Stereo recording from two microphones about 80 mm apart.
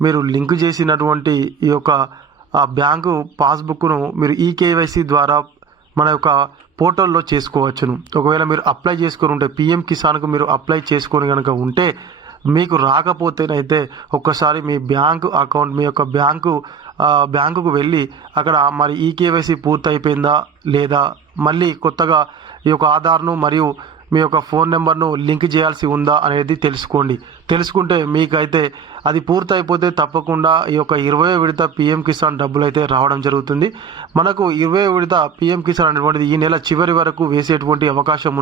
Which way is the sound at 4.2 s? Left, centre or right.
Right.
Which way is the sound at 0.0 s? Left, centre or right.
Right.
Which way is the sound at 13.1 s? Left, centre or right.
Right.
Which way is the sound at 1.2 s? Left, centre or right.
Right.